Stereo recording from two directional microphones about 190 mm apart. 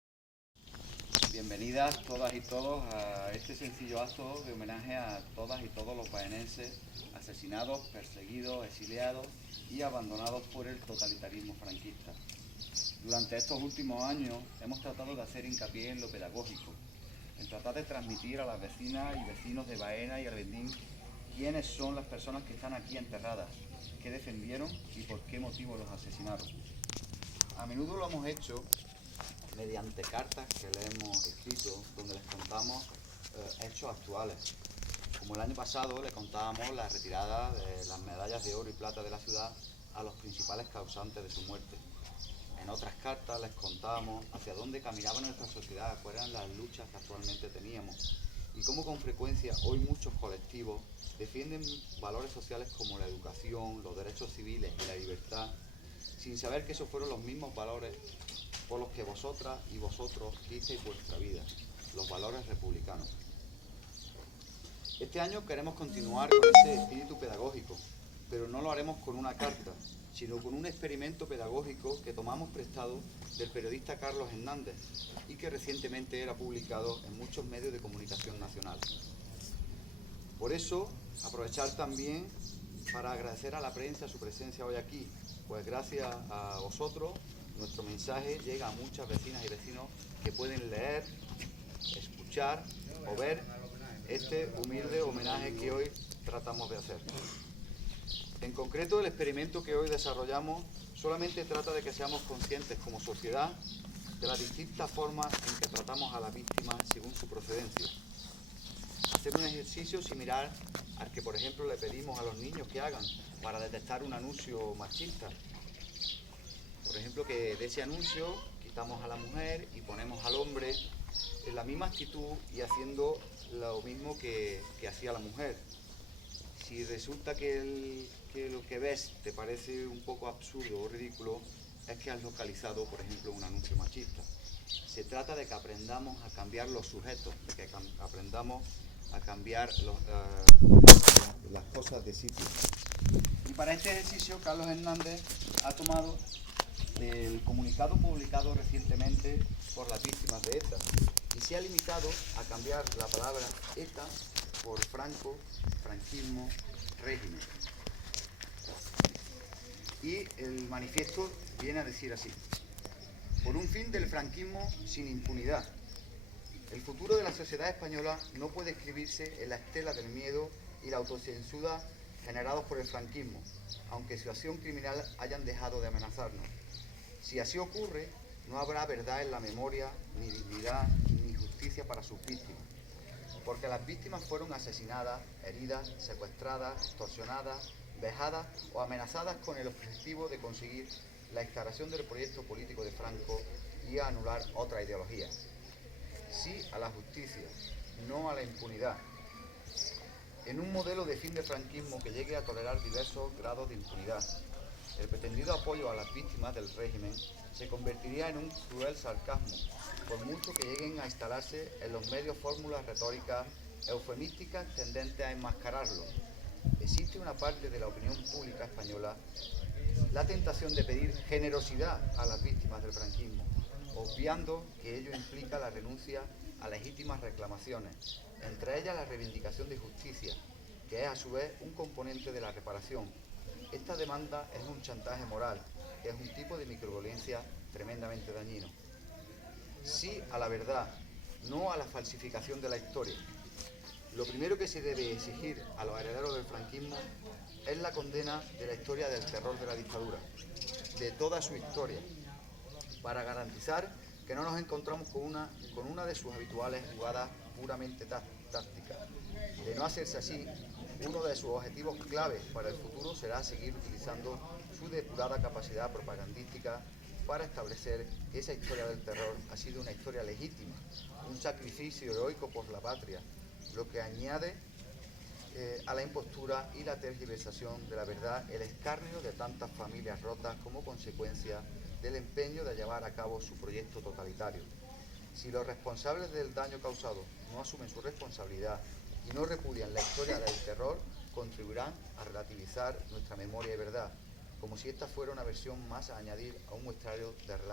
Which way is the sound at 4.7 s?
Centre (ahead or behind).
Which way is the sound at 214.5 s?
5° right (ahead or behind).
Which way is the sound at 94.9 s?
Centre (ahead or behind).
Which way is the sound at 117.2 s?
Centre (ahead or behind).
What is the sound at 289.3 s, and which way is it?
Speech, centre (ahead or behind).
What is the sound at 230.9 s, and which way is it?
Speech, centre (ahead or behind).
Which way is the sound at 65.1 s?
Centre (ahead or behind).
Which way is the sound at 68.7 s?
Centre (ahead or behind).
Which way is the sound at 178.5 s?
5° right (ahead or behind).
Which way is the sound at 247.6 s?
Centre (ahead or behind).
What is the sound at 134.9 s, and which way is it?
Speech, centre (ahead or behind).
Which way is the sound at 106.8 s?
40° right (ahead or behind).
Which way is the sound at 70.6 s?
Centre (ahead or behind).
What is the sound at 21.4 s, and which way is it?
Speech, 10° right (ahead or behind).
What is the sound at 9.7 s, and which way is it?
Speech, centre (ahead or behind).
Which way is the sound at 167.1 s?
5° right (ahead or behind).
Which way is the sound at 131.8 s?
Centre (ahead or behind).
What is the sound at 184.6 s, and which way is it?
A man's voice, 25° right (ahead or behind).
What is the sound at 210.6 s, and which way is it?
A man's voice, 5° right (ahead or behind).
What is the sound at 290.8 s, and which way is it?
Speech, centre (ahead or behind).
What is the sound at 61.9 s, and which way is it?
Speech, centre (ahead or behind).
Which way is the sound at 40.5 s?
Centre (ahead or behind).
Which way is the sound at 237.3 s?
Centre (ahead or behind).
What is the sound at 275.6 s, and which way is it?
Speech, centre (ahead or behind).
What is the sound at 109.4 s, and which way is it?
Speech, 5° right (ahead or behind).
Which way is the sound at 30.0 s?
5° right (ahead or behind).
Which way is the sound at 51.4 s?
Centre (ahead or behind).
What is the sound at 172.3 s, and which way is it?
Speech, 5° right (ahead or behind).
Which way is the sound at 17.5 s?
5° right (ahead or behind).